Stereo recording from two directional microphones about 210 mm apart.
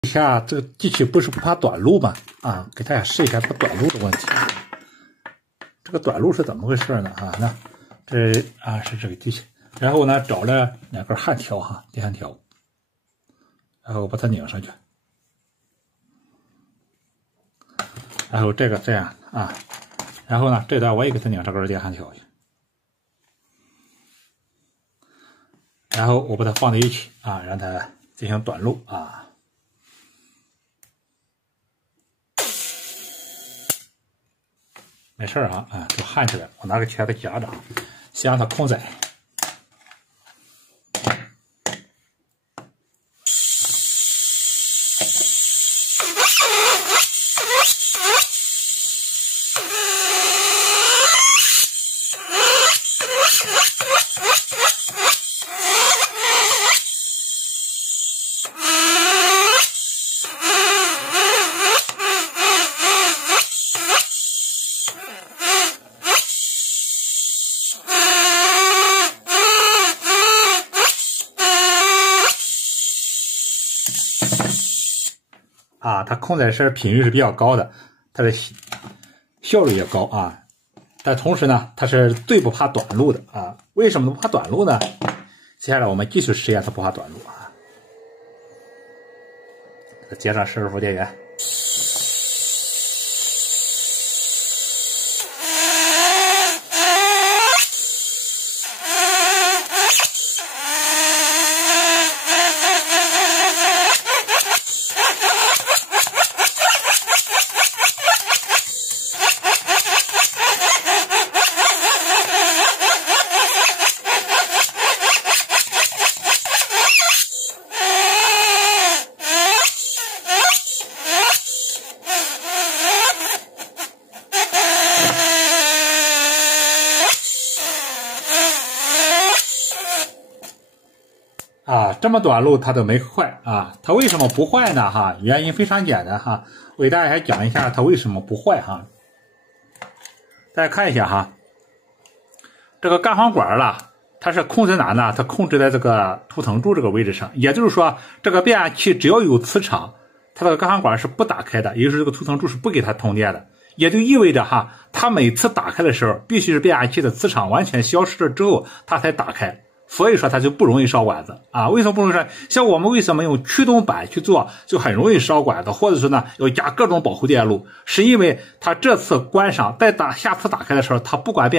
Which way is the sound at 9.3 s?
25° right (ahead or behind).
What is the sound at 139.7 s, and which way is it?
Dishes, 10° right (ahead or behind).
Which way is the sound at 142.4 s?
5° right (ahead or behind).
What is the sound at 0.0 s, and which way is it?
Speech, 20° right (ahead or behind).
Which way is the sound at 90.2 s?
15° right (ahead or behind).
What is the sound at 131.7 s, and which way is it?
Speech, 20° right (ahead or behind).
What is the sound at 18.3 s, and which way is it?
Speech, 25° right (ahead or behind).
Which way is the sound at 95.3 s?
Centre (ahead or behind).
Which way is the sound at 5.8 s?
15° right (ahead or behind).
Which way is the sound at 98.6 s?
Centre (ahead or behind).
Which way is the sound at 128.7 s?
5° right (ahead or behind).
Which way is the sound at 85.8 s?
20° right (ahead or behind).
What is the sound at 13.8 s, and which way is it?
Speech, 25° right (ahead or behind).